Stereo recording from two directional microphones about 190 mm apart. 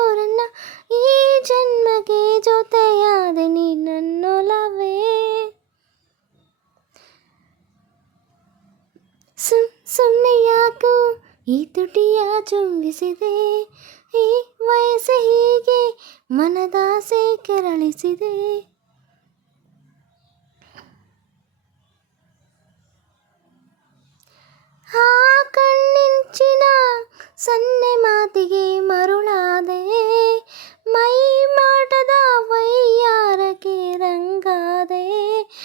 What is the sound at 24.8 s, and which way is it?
Child singing, 55° right (ahead or behind).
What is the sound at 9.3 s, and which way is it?
Child singing, 50° right (ahead or behind).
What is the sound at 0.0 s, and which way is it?
Child singing, 45° right (ahead or behind).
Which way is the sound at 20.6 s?
50° right (ahead or behind).